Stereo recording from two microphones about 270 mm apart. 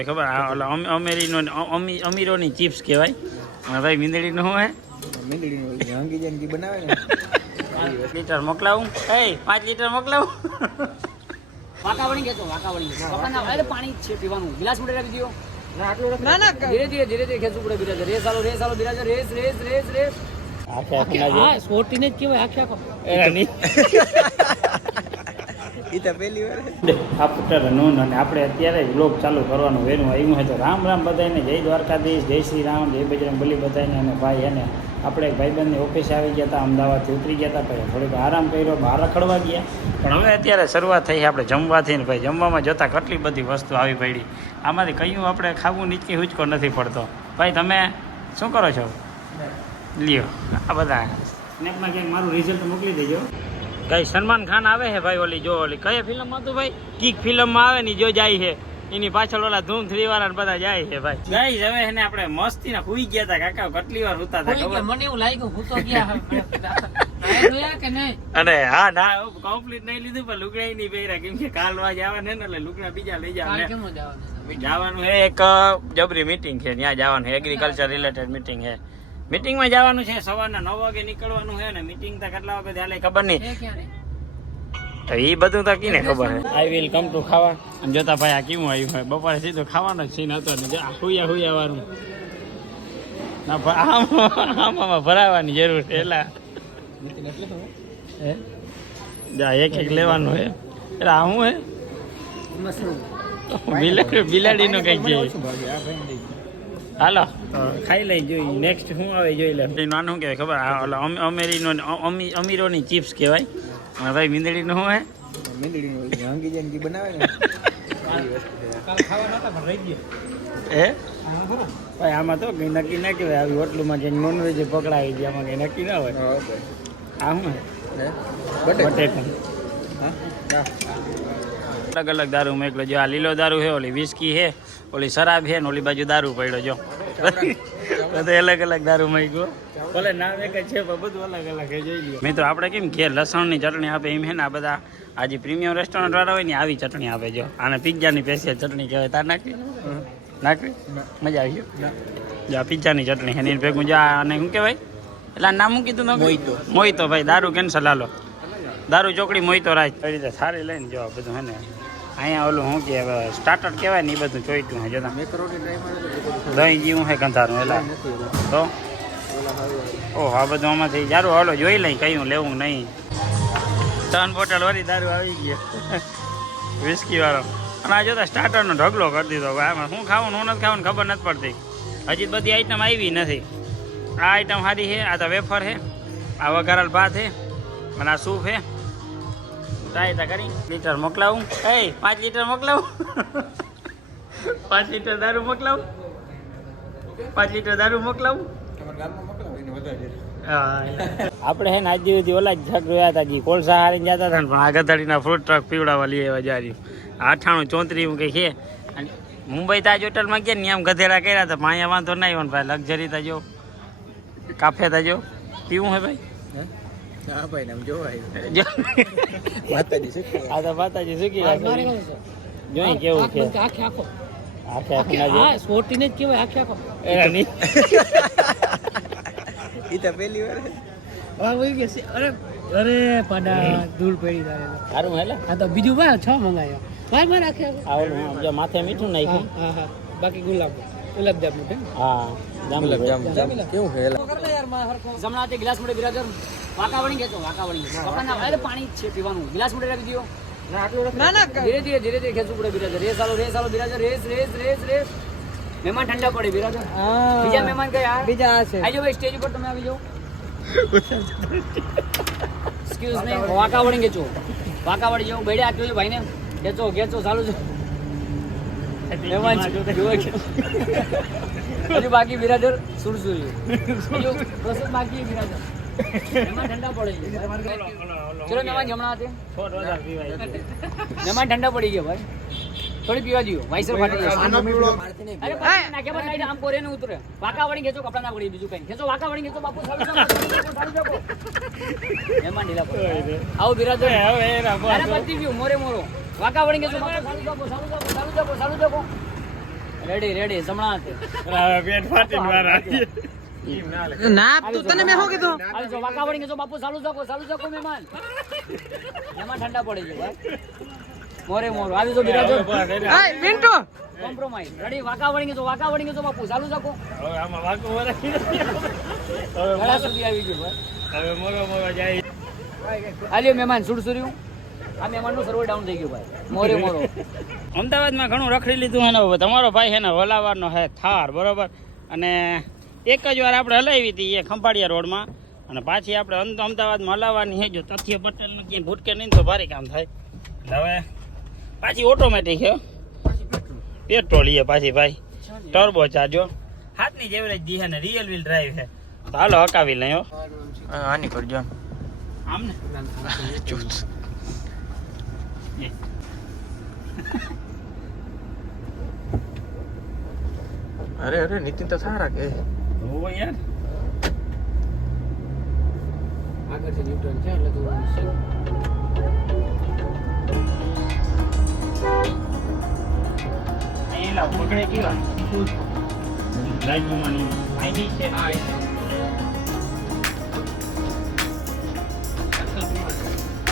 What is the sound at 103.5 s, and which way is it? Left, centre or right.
Speech, centre.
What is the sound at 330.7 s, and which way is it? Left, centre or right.
Speech, right.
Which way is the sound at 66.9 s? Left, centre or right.
Centre.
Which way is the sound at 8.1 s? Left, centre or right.
Centre.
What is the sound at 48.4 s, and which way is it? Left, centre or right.
Speech, centre.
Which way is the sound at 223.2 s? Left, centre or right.
Right.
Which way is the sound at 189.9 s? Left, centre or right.
Centre.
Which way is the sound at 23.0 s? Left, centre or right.
Left.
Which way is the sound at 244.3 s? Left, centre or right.
Left.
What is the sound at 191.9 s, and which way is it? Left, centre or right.
Speech, centre.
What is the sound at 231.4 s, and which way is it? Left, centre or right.
A man's voice, right.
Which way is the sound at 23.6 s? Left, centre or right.
Centre.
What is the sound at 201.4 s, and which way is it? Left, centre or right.
Speech, centre.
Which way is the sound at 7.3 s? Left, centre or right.
Centre.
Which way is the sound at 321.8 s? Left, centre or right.
Centre.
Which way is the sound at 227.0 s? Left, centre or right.
Left.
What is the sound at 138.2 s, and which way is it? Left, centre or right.
A man's voice, centre.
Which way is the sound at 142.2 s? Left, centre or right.
Centre.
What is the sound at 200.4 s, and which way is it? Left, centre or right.
Speech, centre.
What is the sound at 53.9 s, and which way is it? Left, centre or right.
Speech, centre.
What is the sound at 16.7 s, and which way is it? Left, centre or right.
Speech, centre.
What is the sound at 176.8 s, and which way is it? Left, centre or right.
Speech, centre.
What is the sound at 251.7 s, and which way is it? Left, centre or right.
Speech, centre.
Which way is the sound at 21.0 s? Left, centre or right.
Right.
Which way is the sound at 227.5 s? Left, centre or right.
Centre.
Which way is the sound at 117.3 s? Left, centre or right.
Centre.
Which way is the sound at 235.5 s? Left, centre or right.
Right.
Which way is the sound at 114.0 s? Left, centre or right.
Centre.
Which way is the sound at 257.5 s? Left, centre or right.
Centre.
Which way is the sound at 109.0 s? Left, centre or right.
Left.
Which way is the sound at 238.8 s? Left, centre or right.
Centre.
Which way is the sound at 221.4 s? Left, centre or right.
Right.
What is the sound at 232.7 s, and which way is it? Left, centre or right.
Speech, right.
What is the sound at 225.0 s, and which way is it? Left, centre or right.
Speech, right.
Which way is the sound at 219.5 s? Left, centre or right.
Centre.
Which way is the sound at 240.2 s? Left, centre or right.
Right.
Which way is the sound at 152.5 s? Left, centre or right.
Centre.